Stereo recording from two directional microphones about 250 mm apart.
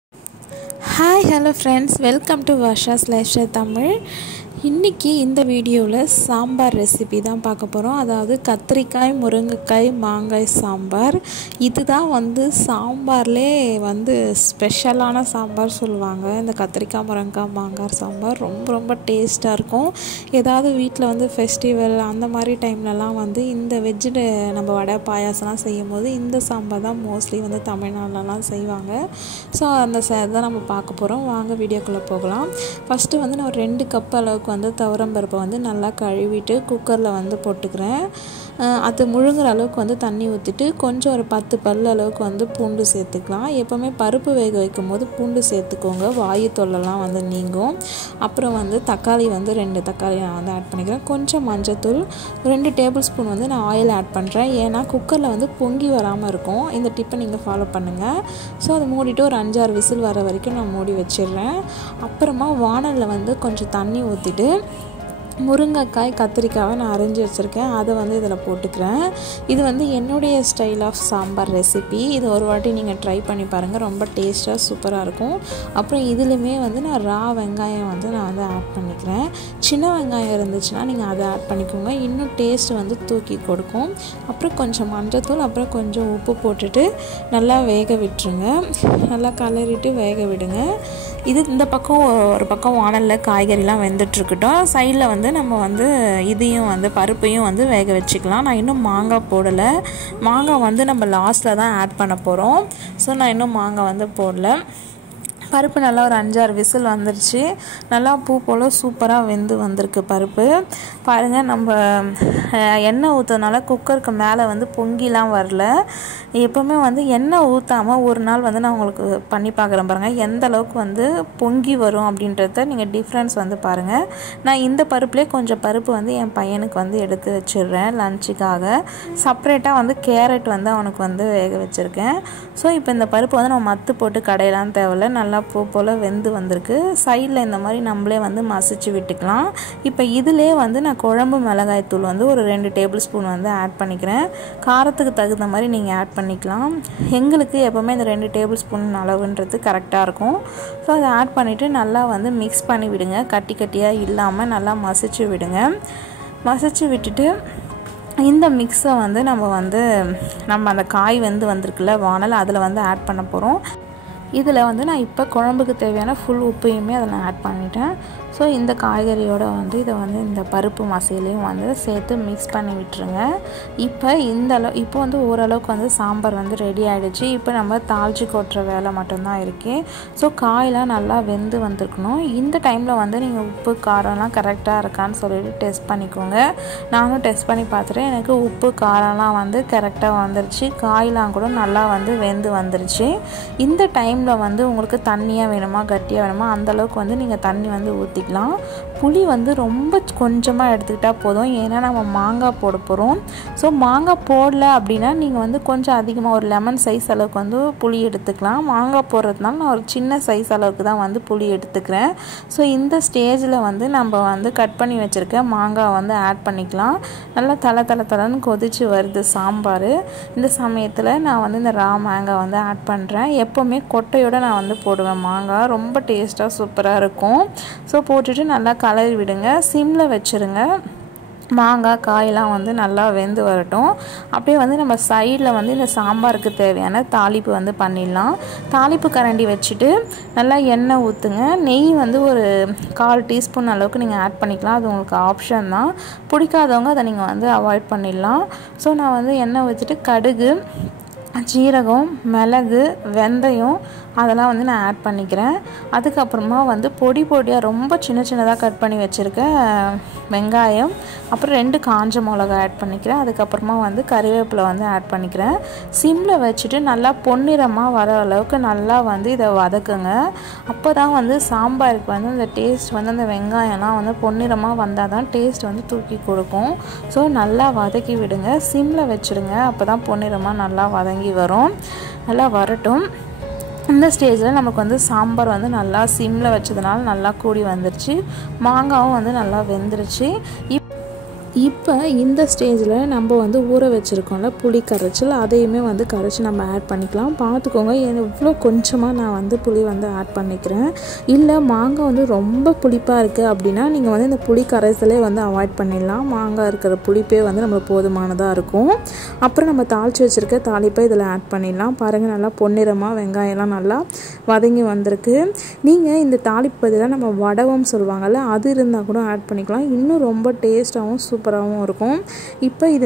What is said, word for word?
Hi hello friends, welcome to Varsha's Lifestyle Tamil. இன்னைக்கு இந்த வீடியோல சாம்பார் ரெசிபி தான் பார்க்க போறோம். அதாவது கத்திரிக்காய், முருங்கைக்காய், மாங்காய் சாம்பார். இதுதான் வந்து சாம்பார்லே வந்து ஸ்பெஷலான சாம்பார் சொல்வாங்க. இந்த கத்திரிக்காய், முருங்கைக்காய், மாங்காய் சாம்பார் ரொம்ப ரொம்ப டேஸ்டா இருக்கும். ஏதாவது வீட்ல வந்து ஃபெஸ்டிவல் அந்த மாதிரி டைம்லலாம் வந்து இந்த வெஜ் நம்ம வடை பாயாசம்லாம் செய்யும்போது இந்த சாம்பார் தான் மோஸ்ட்லி வந்து தமிழ்நாட்டுலலாம் செய்வாங்க. ஸோ அந்த தான் நம்ம பார்க்க போறோம். வாங்க வீடியோக்குள்ள போகலாம். ஃபர்ஸ்ட் வந்து நான் ஒரு ரெண்டு கப் அளவுக்கு வந்து துவரம்பருப்பை வந்து நல்லா கழுவிட்டு குக்கரில் வந்து போட்டுக்கிறேன். அது முழுங்குற அளவுக்கு வந்து தண்ணி ஊற்றிட்டு கொஞ்சம் ஒரு பத்து பல் அளவுக்கு வந்து பூண்டு சேர்த்துக்கலாம். எப்போவுமே பருப்பு வேக வைக்கும் போது பூண்டு சேர்த்துக்கோங்க, வாயு தொல்லைலாம் வந்து நீங்கும். அப்புறம் வந்து தக்காளி வந்து ரெண்டு தக்காளி நான் வந்து ஆட் பண்ணிக்கிறேன். கொஞ்சம் மஞ்சத்தூள், ரெண்டு டேபிள் ஸ்பூன் வந்து நான் ஆயில் ஆட் பண்ணுறேன். ஏன்னா குக்கரில் வந்து பொங்கி வராமல் இருக்கும். இந்த டிப்பை நீங்கள் ஃபாலோ பண்ணுங்கள். ஸோ அதை மூடிட்டு ஒரு அஞ்சாறு விசில் வர வரைக்கும் நான் மூடி வச்சிடுறேன். அப்புறமா வானலில் வந்து கொஞ்சம் தண்ணி ஊற்றிட்டு முருங்கைக்காய், கத்திரிக்காவை நான் அரைஞ்சி வச்சுருக்கேன். அதை வந்து இதில் போட்டுக்கிறேன். இது வந்து என்னுடைய ஸ்டைல் ஆஃப் சாம்பார் ரெசிபி. இது ஒரு வாட்டி நீங்கள் ட்ரை பண்ணி பாருங்கள், ரொம்ப டேஸ்ட்டாக சூப்பராக இருக்கும். அப்புறம் இதுலையுமே வந்து நான் ரா வெங்காயம் வந்து நான் வந்து ஆட் பண்ணிக்கிறேன். சின்ன வெங்காயம் இருந்துச்சுன்னா நீங்கள் அதை ஆட் பண்ணிக்கோங்க, இன்னும் டேஸ்ட் வந்து தூக்கி கொடுக்கும். அப்புறம் கொஞ்சம் மஞ்சத்தூள், அப்புறம் கொஞ்சம் உப்பு போட்டுட்டு நல்லா வேக விட்டுருங்க. நல்லா கலரிட்டு வேக விடுங்க. இது இந்த பக்கம் ஒரு பக்கம் வானலில் காய்கறிலாம் வெந்துட்டுருக்கட்டும். சைடில் வந்து நம்ம வந்து இதையும் வந்து பருப்பையும் வந்து வேக வச்சுக்கலாம். நான் இன்னும் மாங்காய் போடலை. மாங்காய் வந்து நம்ம லாஸ்ட்டில் தான் ஆட் பண்ண போகிறோம். ஸோ நான் இன்னும் மாங்காய் வந்து போடலை. பருப்பு நல்லா ஒரு அஞ்சாறு விசில் வந்துருச்சு. நல்லா பூ போல் சூப்பராக வெந்து வந்திருக்கு பருப்பு. பாருங்கள், நம்ம எண்ணெய் ஊற்றுறதுனால குக்கருக்கு மேலே வந்து பொங்கிலாம் வரல. எப்போவுமே வந்து எண்ணெய் ஊற்றாமல் ஒரு நாள் வந்து நான் உங்களுக்கு பண்ணி பார்க்குறேன் பாருங்கள், எந்த அளவுக்கு வந்து பொங்கி வரும் அப்படின்றத நீங்கள் டிஃப்ரென்ஸ் வந்து பாருங்கள். நான் இந்த பருப்புலேயே கொஞ்சம் பருப்பு வந்து என் பையனுக்கு வந்து எடுத்து வச்சிடுறேன் லஞ்சுக்காக. செப்ரேட்டாக வந்து கேரட் வந்து அவனுக்கு வந்து வேக வச்சுருக்கேன். ஸோ இப்போ இந்த பருப்பு வந்து நம்ம மத்து போட்டு கடையெல்லாம் தேவையில்லை, நல்லா பூ போல் வெந்து வந்திருக்கு. சைடில் இந்த மாதிரி நம்மளே வந்து மசிச்சு விட்டுக்கலாம். இப்போ இதிலே வந்து நான் குழம்பு மிளகாய் தூள் வந்து ஒரு ரெண்டு டேபிள் ஸ்பூன் வந்து ஆட் பண்ணிக்கிறேன். காரத்துக்கு தகுந்த மாதிரி நீங்கள் ஆட் பண்ணிக்கலாம். எங்களுக்கு எப்போவுமே இந்த ரெண்டு டேபிள் ஸ்பூன் அளவுன்றது கரெக்டாக இருக்கும். ஸோ அதை ஆட் பண்ணிவிட்டு நல்லா வந்து மிக்ஸ் பண்ணி விடுங்க. கட்டி கட்டியாக இல்லாமல் நல்லா மசிச்சு விடுங்க. மசிச்சு விட்டுட்டு இந்த மிக்ஸை வந்து நம்ம வந்து நம்ம அந்த காய் வந்து வந்திருக்குல்ல வானல், அதில் வந்து ஆட் பண்ண போகிறோம். இதில் வந்து நான் இப்போ குழம்புக்கு தேவையான ஃபுல் உப்பையுமே அதை நான் ஆட் பண்ணிட்டேன். ஸோ இந்த காய்கறியோடு வந்து இதை வந்து இந்த பருப்பு மசாலையும் வந்து சேர்த்து மிக்ஸ் பண்ணி விட்டுருங்க. இப்போ இந்த அளவு இப்போ வந்து ஓரளவுக்கு வந்து சாம்பார் வந்து ரெடி ஆகிடுச்சு. இப்போ நம்ம தாளித்து கொட்டுற வேலை மட்டும்தான் இருக்குது. ஸோ காயெலாம் நல்லா வெந்து வந்திருக்கணும். இந்த டைமில் வந்து நீங்கள் உப்பு காரம்லாம் கரெக்டாக இருக்கான்னு சொல்லிட்டு டெஸ்ட் பண்ணிக்கோங்க. நானும் டெஸ்ட் பண்ணி பார்த்துட்டு எனக்கு உப்பு காரம்லாம் வந்து கரெக்டாக வந்துருச்சு. காயெலாம் கூட நல்லா வந்து வெந்து வந்துருச்சு. இந்த டைம் வந்து உங்களுக்கு தண்ணியாக வேணுமா கட்டியாக வேணுமா அந்தளவுக்கு வந்து நீங்கள் தண்ணி வந்து ஊற்றிக்கலாம். புளி வந்து ரொம்ப கொஞ்சமாக எடுத்துக்கிட்டால் போதும். ஏன்னா நம்ம மாங்காய் போட போகிறோம். ஸோ மாங்காய் போடல அப்படின்னா நீங்கள் வந்து கொஞ்சம் அதிகமாக ஒரு லெமன் சைஸ் அளவுக்கு வந்து புளி எடுத்துக்கலாம். மாங்காய் போடுறதுனால நான் ஒரு சின்ன சைஸ் அளவுக்கு தான் வந்து புளி எடுத்துக்கிறேன். ஸோ இந்த ஸ்டேஜில் வந்து நம்ம வந்து கட் பண்ணி வச்சுருக்க மாங்காய் வந்து ஆட் பண்ணிக்கலாம். நல்லா தலை தலை தலைன்னு கொதிச்சு வருது சாம்பார். இந்த சமயத்தில் நான் வந்து இந்த ரா மாங்காய் வந்து ஆட் பண்ணுறேன். எப்போவுமே கொட்டையோடு நான் வந்து போடுவேன் மாங்காய். ரொம்ப டேஸ்ட்டாக சூப்பராக இருக்கும். ஸோ போட்டுட்டு நல்லா கலரி விடுங்க. சிம்மில் வச்சுருங்க. மாங்காய் காயெல்லாம் வந்து நல்லா வெந்து வரட்டும். அப்படியே வந்து நம்ம சைடில் வந்து இந்த சாம்பாருக்கு தேவையான தாளிப்பு வந்து பண்ணிடலாம். தாளிப்பு கரண்டி வச்சுட்டு நல்லா எண்ணெய் ஊற்றுங்க. நெய் வந்து ஒரு கால் டீஸ்பூன் அளவுக்கு நீங்கள் ஆட் பண்ணிக்கலாம். அது உங்களுக்கு ஆப்ஷன் தான். பிடிக்காதவங்க அதை நீங்கள் வந்து அவாய்ட் பண்ணிடலாம். ஸோ நான் வந்து எண்ணெய் ஊற்றிட்டு கடுகு, ஜீரகம், மிளகு, வெந்தயம் அதெல்லாம் வந்து நான் ஆட் பண்ணிக்கிறேன். அதுக்கப்புறமா வந்து பொடி பொடியாக ரொம்ப சின்ன சின்னதாக கட் பண்ணி வச்சுருக்கேன் வெங்காயம், அப்புறம் ரெண்டு காஞ்ச மிளகா ஆட் பண்ணிக்கிறேன். அதுக்கப்புறமா வந்து கறிவேப்பிலை வந்து ஆட் பண்ணிக்கிறேன். சிம்மில் வச்சுட்டு நல்லா பொன்னிறமாக வர அளவுக்கு நல்லா வந்து இதை வதக்குங்க. அப்போ தான் வந்து சாம்பாருக்கு வந்து அந்த டேஸ்ட் வந்து அந்த வெங்காயம்லாம் வந்து பொன்னிறமாக வந்தால் தான் டேஸ்ட் வந்து தூக்கி கொடுக்கும். ஸோ நல்லா வதக்கி விடுங்க. சிம்மில் வச்சுடுங்க. அப்போ தான் பொன்னிறமாக நல்லா வதங்கி வரும். நல்லா வரட்டும். இந்த ஸ்டேஜில் நமக்கு வந்து சாம்பார் வந்து நல்லா சிம்மில் வச்சதுனால நல்லா கூடி வந்துருச்சு. மாங்காவும் வந்து நல்லா வெந்துருச்சு. இப் இப்போ இந்த ஸ்டேஜில் நம்ம வந்து ஊற வச்சுருக்கோம்ல புளி கரைச்சல், அதையுமே வந்து கரைச்சி நம்ம ஆட் பண்ணிக்கலாம். பார்த்துக்கோங்க எவ்வளோ கொஞ்சமாக நான் வந்து புளி வந்து ஆட் பண்ணிக்கிறேன். இல்லை மாங்காய் வந்து ரொம்ப புளிப்பாக இருக்குது அப்படின்னா நீங்கள் வந்து இந்த புளி கரைசலே வந்து அவாய்ட் பண்ணிடலாம். மாங்காய் இருக்கிற புளிப்பே வந்து நம்மளுக்கு போதுமானதாக இருக்கும். அப்புறம் நம்ம தாளித்து வச்சுருக்க தாளிப்பை இதில் ஆட் பண்ணிடலாம். பாருங்கள் நல்லா பொன்னிறமாக வெங்காயம்லாம் நல்லா வதங்கி வந்திருக்கு. நீங்கள் இந்த தாளிப்பு பதிலாக நம்ம வடவம் சொல்லுவாங்கள்ல அது இருந்தால் கூட ஆட் பண்ணிக்கலாம். இன்னும் ரொம்ப டேஸ்ட்டாகவும் சூப்பராகவும் இருக்கும். இப்போ இது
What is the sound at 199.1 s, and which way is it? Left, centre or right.
A woman's voice, centre.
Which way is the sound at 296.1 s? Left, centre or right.
Centre.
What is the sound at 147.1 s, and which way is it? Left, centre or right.
A woman's voice, centre.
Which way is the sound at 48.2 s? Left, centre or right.
Right.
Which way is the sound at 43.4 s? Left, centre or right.
Right.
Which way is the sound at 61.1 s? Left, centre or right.
Right.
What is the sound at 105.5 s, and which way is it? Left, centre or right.
A woman's voice, right.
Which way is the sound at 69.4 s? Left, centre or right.
Right.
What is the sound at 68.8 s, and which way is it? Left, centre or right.
A woman's voice, right.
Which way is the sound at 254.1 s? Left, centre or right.
Centre.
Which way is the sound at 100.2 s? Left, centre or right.
Right.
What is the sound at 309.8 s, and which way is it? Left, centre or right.
A woman's voice, centre.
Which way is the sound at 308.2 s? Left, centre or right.
Centre.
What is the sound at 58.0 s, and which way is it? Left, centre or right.
A woman's voice, right.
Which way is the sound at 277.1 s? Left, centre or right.
Centre.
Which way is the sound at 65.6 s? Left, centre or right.
Right.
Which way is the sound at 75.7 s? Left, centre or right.
Right.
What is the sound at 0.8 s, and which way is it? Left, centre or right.
A woman's voice, right.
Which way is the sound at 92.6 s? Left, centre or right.
Right.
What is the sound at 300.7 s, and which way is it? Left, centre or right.
A woman's voice, centre.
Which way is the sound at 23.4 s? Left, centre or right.
Right.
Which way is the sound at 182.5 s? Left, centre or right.
Centre.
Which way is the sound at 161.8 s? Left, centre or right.
Centre.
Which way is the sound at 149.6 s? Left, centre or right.
Centre.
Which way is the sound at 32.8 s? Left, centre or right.
Right.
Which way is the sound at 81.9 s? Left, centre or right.
Right.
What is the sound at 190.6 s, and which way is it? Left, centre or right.
A woman's voice, centre.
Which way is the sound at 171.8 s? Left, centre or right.
Centre.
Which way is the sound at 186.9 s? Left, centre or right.
Centre.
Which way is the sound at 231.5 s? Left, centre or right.
Centre.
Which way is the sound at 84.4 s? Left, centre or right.
Right.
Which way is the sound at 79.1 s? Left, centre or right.
Right.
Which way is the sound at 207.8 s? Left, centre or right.
Centre.